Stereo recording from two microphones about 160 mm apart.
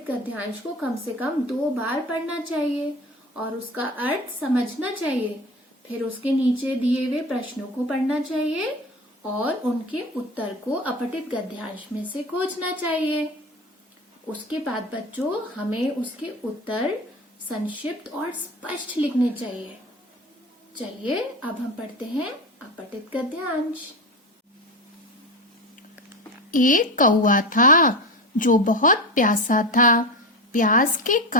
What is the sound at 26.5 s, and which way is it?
A woman's voice, 55° left (ahead or behind).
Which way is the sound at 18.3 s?
10° right (ahead or behind).